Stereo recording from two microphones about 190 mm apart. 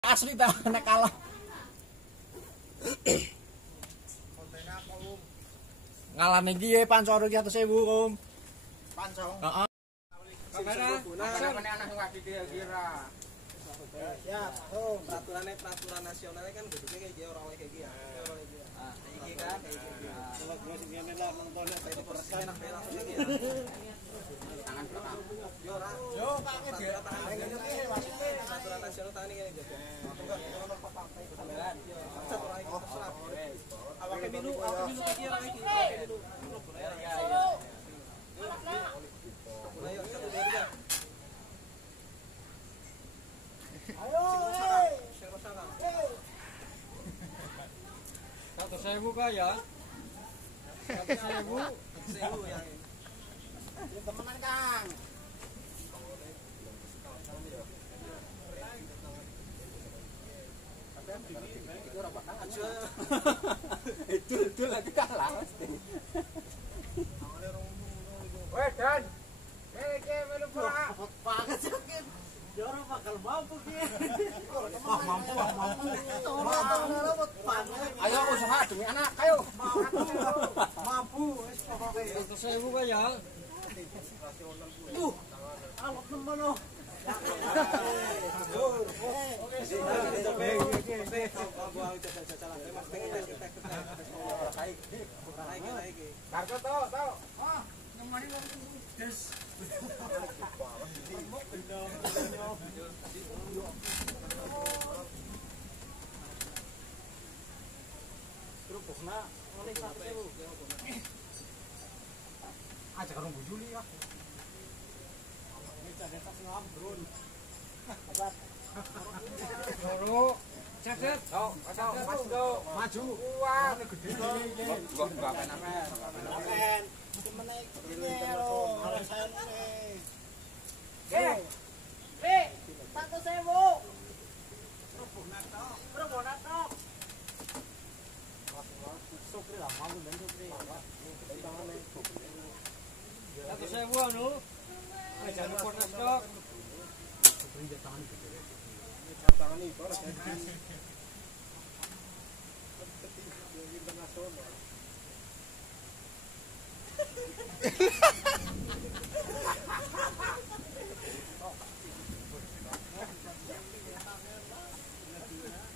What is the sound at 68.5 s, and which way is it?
Speech, centre (ahead or behind).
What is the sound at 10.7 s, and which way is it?
Speech, 55° left (ahead or behind).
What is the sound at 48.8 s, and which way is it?
Speech, 50° left (ahead or behind).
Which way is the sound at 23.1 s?
30° right (ahead or behind).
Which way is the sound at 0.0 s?
30° right (ahead or behind).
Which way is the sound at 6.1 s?
30° right (ahead or behind).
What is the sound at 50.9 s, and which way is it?
Speech, 5° right (ahead or behind).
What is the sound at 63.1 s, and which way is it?
Speech, 30° left (ahead or behind).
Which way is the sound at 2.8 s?
30° left (ahead or behind).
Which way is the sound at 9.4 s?
35° right (ahead or behind).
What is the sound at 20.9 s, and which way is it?
Speech, 50° right (ahead or behind).